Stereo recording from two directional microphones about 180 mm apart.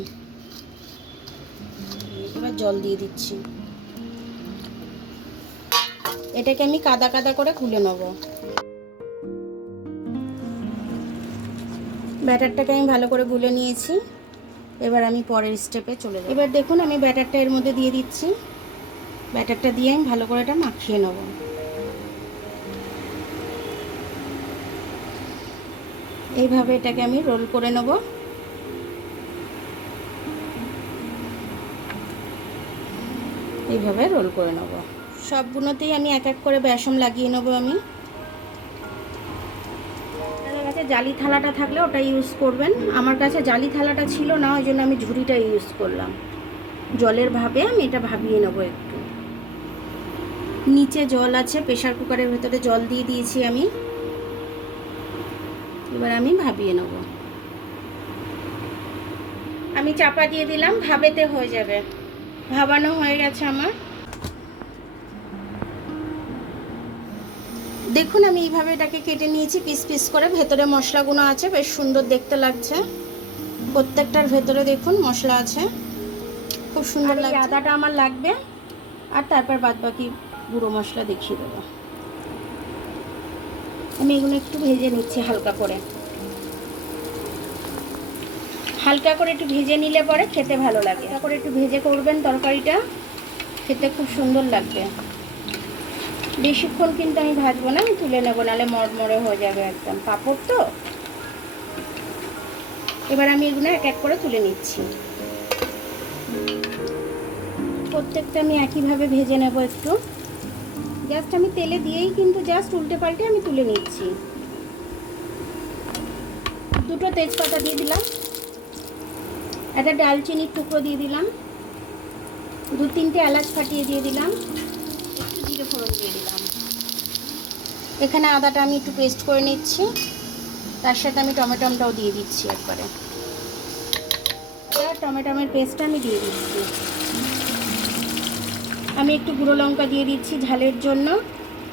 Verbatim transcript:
এবার জল দিয়ে দিচ্ছি। এটাকে আমি কাদা কাদা করে গুলে নেব। ব্যাটারটাকে আমি ভালো করে গুলে নিয়েছি। এবার আমি পরের স্টেপে চলে যাব। এবার দেখুন আমি ব্যাটারটা এর মধ্যে দিয়ে দিচ্ছি। ব্যাটারটা দিয়ে আমি ভালো করে এটা মাখিয়ে নেব। এইভাবে এটাকে আমি রোল করে নেব। এইভাবে রোল করে নেব। সবগুলোতেই আমি এক এক করে বেসন লাগিয়ে নেব। আমি আপনাদের কাছে জালি থালাটা থাকলে ওটা ইউজ করবেন। আমার কাছে জালি থালাটা ছিল না, ওই জন্য আমি ঝুড়িটা ইউজ করলাম। জলের ভাবে আমি এটা ভাবিয়ে নেব। একটু নিচে জল আছে, প্রেসার কুকারের ভেতরে জল দিয়ে দিয়েছি আমি। এবার আমি ভাবিয়ে নেব। আমি চাপা দিয়ে দিলাম, ভাবেতে হয়ে যাবে। ভাবানো হয়ে গেছে আমার। দেখুন আমি এইভাবে এটাকে কেটে নিয়েছি পিস পিস করে। ভেতরে মশলাগুলো আছে, বেশ সুন্দর দেখতে লাগছে। প্রত্যেকটার ভেতরে দেখুন মশলা আছে, খুব সুন্দর লাগছে। আদাটা আমার লাগবে, আর তারপর বাদ বাকি গুঁড়ো মশলা দেখিয়ে দেবো। আমি এগুলো একটু ভেজে নিচ্ছি হালকা করে। হালকা করে একটু ভেজে নিলে পরে খেতে ভালো লাগে। হালকা করে একটু ভেজে করবেন, তরকারিটা খেতে খুব সুন্দর লাগবে। বেশিক্ষণ কিন্তু আমি ভাজবো না, আমি তুলে নেবো, নাহলে মরমরে হয়ে যাবে একদম। পাঁপড় তো। এবার আমি এগুলো এক এক করে তুলে নিচ্ছি। প্রত্যেকটা আমি একইভাবে ভেজে নেব একটু। জাস্ট আমি তেলে দিয়েই কিন্তু জাস্ট উল্টে পাল্টে আমি তুলে নিচ্ছি। দুটো তেজপাতা দিয়ে দিলাম, একটা ডালচিনির টুকরো দিয়ে দিলাম, দু তিনটে এলাচ ফাটিয়ে দিয়ে দিলাম, একটু জিরে ফোড়ন দিয়ে দিলাম। এখানে আদাটা আমি একটু পেস্ট করে নিচ্ছি, তার সাথে আমি টমেটোটাও দিয়ে দিচ্ছি একবারে। টমেটোমের পেস্টটা আমি দিয়ে দিচ্ছি। আমি একটু গুঁড়ো লঙ্কা দিয়ে দিচ্ছি ঝালের জন্য।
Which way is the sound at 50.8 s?
55° right (ahead or behind).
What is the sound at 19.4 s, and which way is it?
Speech, 55° right (ahead or behind).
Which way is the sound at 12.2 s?
75° right (ahead or behind).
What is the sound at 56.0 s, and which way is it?
A woman's voice, 55° right (ahead or behind).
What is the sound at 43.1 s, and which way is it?
A woman's voice, 35° right (ahead or behind).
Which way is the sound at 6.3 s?
55° right (ahead or behind).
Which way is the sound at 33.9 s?
55° right (ahead or behind).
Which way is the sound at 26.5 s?
55° right (ahead or behind).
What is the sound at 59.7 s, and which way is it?
A woman's voice, 40° right (ahead or behind).